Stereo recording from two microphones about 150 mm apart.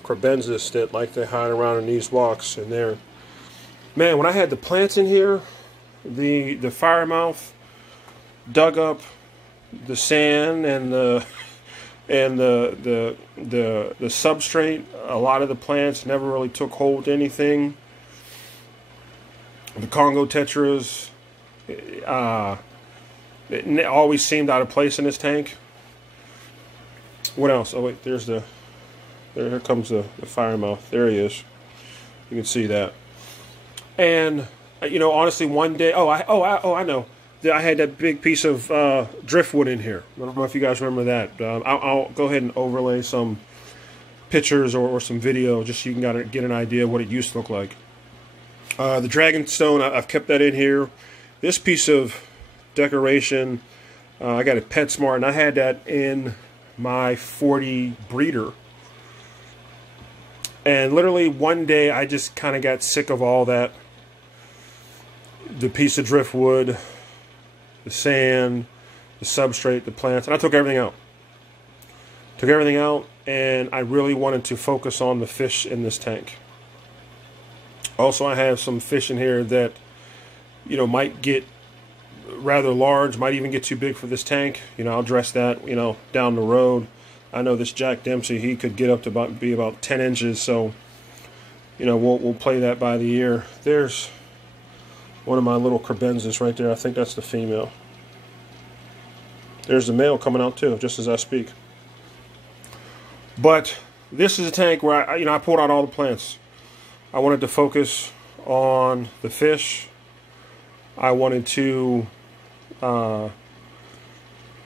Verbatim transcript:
Corbensis that like to hide around in these walks. And they're, man, when I had the plants in here, the the firemouth dug up the sand and the and the the the the substrate. A lot of the plants never really took hold to anything. The Congo tetras uh, it always seemed out of place in this tank. What else? Oh wait, there's the there here comes the, the firemouth. There he is. You can see that. And you know, honestly, one day, oh I oh I oh I know. I had that big piece of uh, driftwood in here. I don't know if you guys remember that. Um, I'll, I'll go ahead and overlay some pictures or, or some video just so you can gotta get an idea of what it used to look like. Uh, the Dragonstone, I've kept that in here. This piece of decoration, uh, I got it PetSmart, and I had that in my forty breeder. And literally one day I just kind of got sick of all that. The piece of driftwood, the sand, the substrate, the plants, and I took everything out. Took everything out, and I really wanted to focus on the fish in this tank. Also, I have some fish in here that, you know, might get rather large, might even get too big for this tank. You know, I'll address that, you know, down the road. I know this Jack Dempsey, he could get up to about be about ten inches, so, you know, we'll we'll play that by the ear. There's one of my little Corbensis right there. I think that's the female. There's the male coming out too, just as I speak. But this is a tank where I, you know, I pulled out all the plants. I wanted to focus on the fish. I wanted to uh,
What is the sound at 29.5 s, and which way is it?
Speech, 5° right (ahead or behind).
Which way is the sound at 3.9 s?
15° left (ahead or behind).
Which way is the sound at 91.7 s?
5° left (ahead or behind).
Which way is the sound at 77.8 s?
10° left (ahead or behind).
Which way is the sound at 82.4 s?
10° left (ahead or behind).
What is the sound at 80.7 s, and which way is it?
Speech, 10° left (ahead or behind).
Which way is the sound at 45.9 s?
5° left (ahead or behind).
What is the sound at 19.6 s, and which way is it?
Speech, 10° left (ahead or behind).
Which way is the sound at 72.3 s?
15° left (ahead or behind).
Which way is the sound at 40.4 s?
15° left (ahead or behind).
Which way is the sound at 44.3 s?
5° left (ahead or behind).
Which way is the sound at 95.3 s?
Centre (ahead or behind).